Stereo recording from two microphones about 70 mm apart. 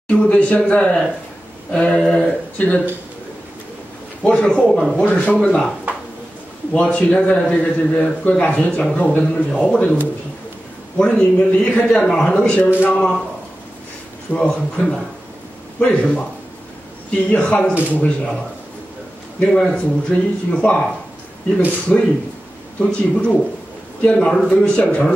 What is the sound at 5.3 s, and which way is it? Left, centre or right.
A man's voice, centre.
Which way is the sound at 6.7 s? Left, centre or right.
Centre.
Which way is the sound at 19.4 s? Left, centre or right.
Centre.